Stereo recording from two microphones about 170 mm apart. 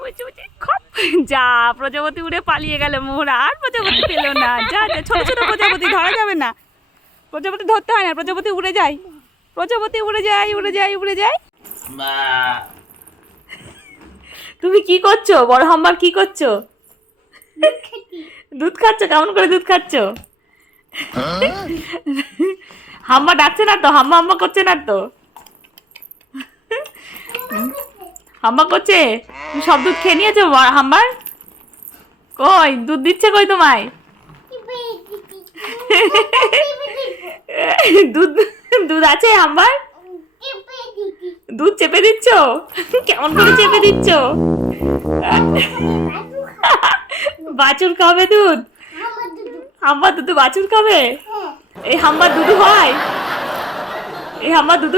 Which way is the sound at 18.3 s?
10° right (ahead or behind).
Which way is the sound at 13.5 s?
10° right (ahead or behind).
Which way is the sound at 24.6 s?
10° right (ahead or behind).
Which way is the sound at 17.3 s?
10° right (ahead or behind).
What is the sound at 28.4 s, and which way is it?
Speech, 5° right (ahead or behind).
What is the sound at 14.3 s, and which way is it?
A woman's voice, 10° right (ahead or behind).